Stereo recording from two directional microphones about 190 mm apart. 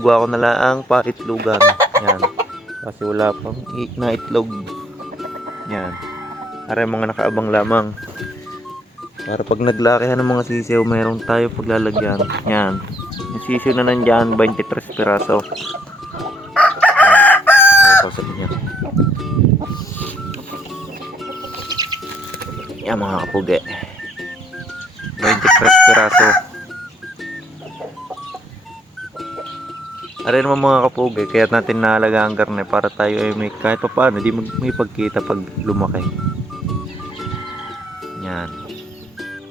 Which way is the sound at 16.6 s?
5° left (ahead or behind).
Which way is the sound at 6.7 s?
5° left (ahead or behind).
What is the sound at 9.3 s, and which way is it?
Speech, 35° left (ahead or behind).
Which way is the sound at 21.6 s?
20° right (ahead or behind).